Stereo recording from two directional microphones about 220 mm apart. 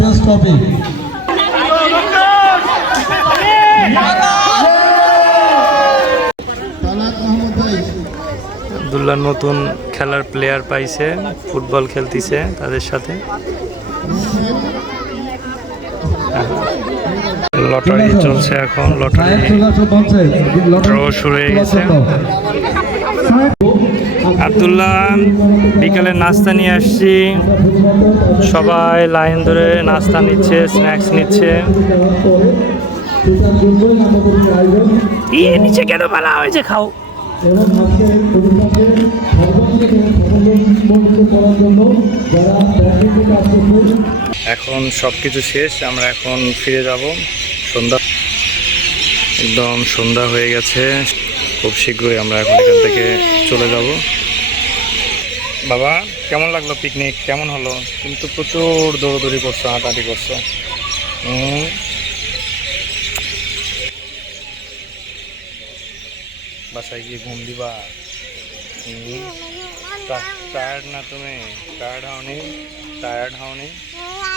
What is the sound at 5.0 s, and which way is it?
Crowd, 5° left (ahead or behind).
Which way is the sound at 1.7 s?
10° left (ahead or behind).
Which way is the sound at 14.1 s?
55° right (ahead or behind).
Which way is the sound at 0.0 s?
25° left (ahead or behind).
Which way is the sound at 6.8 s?
55° right (ahead or behind).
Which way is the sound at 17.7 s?
Centre (ahead or behind).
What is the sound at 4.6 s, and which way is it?
Crowd, 25° left (ahead or behind).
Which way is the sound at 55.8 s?
Centre (ahead or behind).